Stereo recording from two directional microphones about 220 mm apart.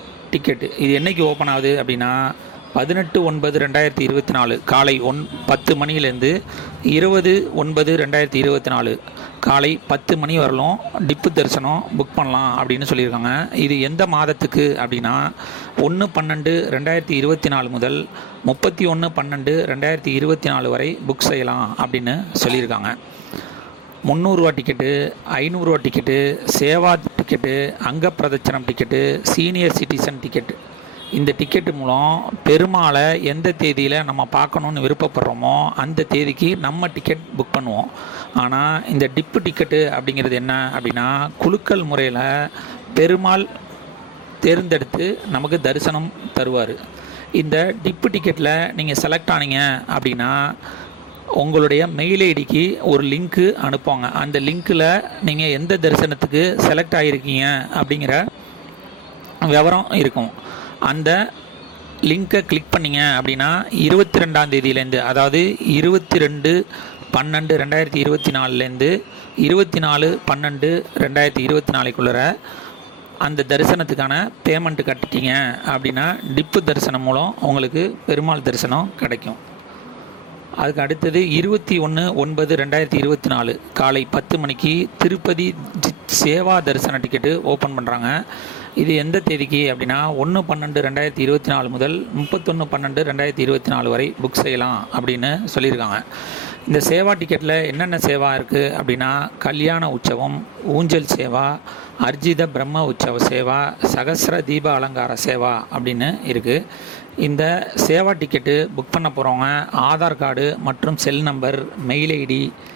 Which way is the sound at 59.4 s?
50° right (ahead or behind).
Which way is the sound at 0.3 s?
45° right (ahead or behind).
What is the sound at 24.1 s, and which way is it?
Speech, 45° right (ahead or behind).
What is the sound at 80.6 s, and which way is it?
Speech, 45° right (ahead or behind).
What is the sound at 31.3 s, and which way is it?
Speech, 45° right (ahead or behind).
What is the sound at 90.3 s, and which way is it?
Speech, 45° right (ahead or behind).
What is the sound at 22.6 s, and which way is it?
Speech, 50° right (ahead or behind).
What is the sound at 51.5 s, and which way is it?
Speech, 50° right (ahead or behind).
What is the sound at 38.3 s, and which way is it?
Speech, 50° right (ahead or behind).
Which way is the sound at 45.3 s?
45° right (ahead or behind).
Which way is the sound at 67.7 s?
50° right (ahead or behind).